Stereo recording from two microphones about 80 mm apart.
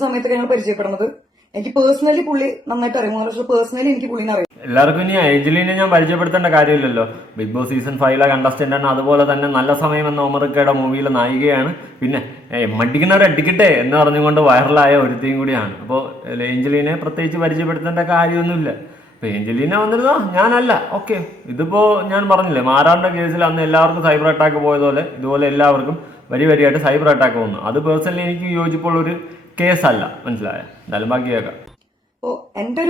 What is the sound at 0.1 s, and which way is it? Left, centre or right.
Speech, right.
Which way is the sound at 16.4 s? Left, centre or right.
Right.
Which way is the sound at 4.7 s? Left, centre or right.
Right.